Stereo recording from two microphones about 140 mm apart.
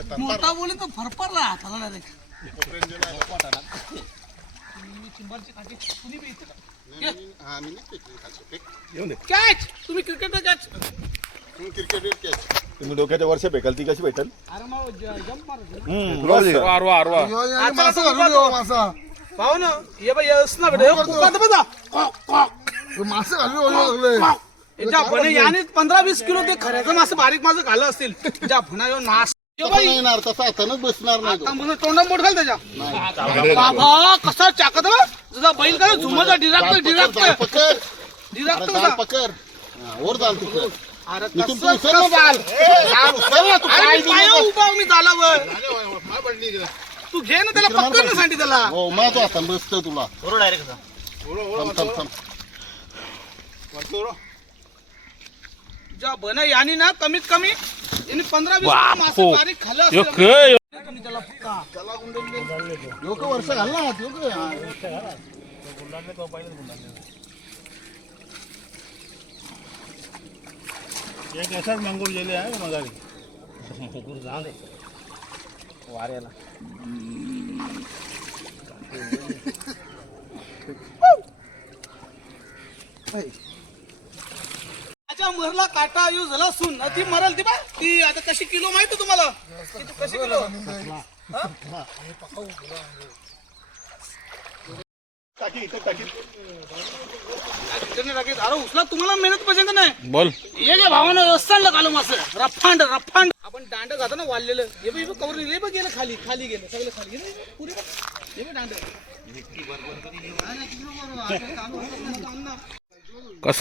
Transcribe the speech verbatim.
मोठा बोले तो फरफरला हाताला डायरेक्ट चिंबारची काठी तुम्ही बी इथे हा मी नाही कॅच तुम्ही क्रिकेटर कॅच क्रिकेटर कॅच तुम्ही डोक्याच्या वर्ष फेकाल ती कशी भेटल अरे मग जंप मार आरवा आरवा मासा पाहू ना ये बाई असना बेटा कुकात बजा मासे घालू लागले ज्या भणे याने पंधरा वीस किलो ते खऱ्याचं मासे बारीक मासे घालं असतील ज्या भणा येऊन मास येणार तसा हातानच बसणार नाही तोंडा मोठ घाल त्याच्या बाबा कसा चाकत तुझा बैल का झुमचा डिराक्ट डिराक्ट पकड डिराक्ट पकड वर जाल तिकडे अरे कसं सरळ जाल तू काय उभा मी झालावर तू घे ना त्याला पकड ना सांडी त्याला हो माझा हातान बसतो तुला बरोबर डायरेक्ट कसा थांब थांब ज्या बना यानी ना कमीत कमी यांनी पंधरा वीस मासे बारीक खाल्लं असतं त्याला पक्का त्याला गुंडले लोक वर्ष घालला लोक वर्ष घाला गुंडाने तो पाहिलं गुंडाने एक असाच मंगूर गेले आहे मगारी मंगूर झाले वाऱ्याला मरला काटा यूज झाला सून ती मरल ती बा ती आता कशी किलो माहिती तुम्हाला कशी किलो अरे उचला तुम्हाला मेहनत पाहिजे का नाही बोल ये गे भावानं रस्ताला घालू मासे रफांड रफांड आपण दांड घातो ना वाढलेलं हे बघ कवर हे बघ गेलं खाली खाली गेलं सगळं खाली गेलं पुरे हे बघ दांड कसं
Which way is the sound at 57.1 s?
Centre (ahead or behind).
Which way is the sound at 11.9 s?
90° right.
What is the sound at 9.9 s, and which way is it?
Speech, 45° left (ahead or behind).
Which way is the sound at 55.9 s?
15° left (ahead or behind).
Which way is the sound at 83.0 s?
50° right (ahead or behind).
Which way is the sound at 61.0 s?
25° left (ahead or behind).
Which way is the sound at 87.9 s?
90° left.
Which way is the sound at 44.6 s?
20° right (ahead or behind).